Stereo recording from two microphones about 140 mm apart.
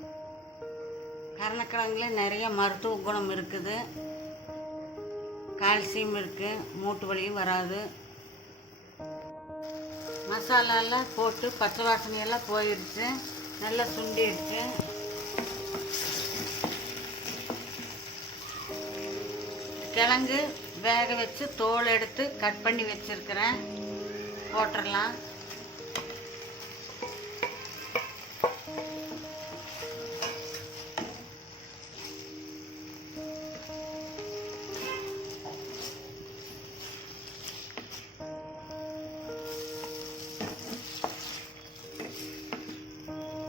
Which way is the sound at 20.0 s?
30° left (ahead or behind).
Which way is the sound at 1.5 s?
50° left (ahead or behind).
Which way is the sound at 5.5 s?
50° left (ahead or behind).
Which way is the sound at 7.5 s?
35° left (ahead or behind).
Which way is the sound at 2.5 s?
40° left (ahead or behind).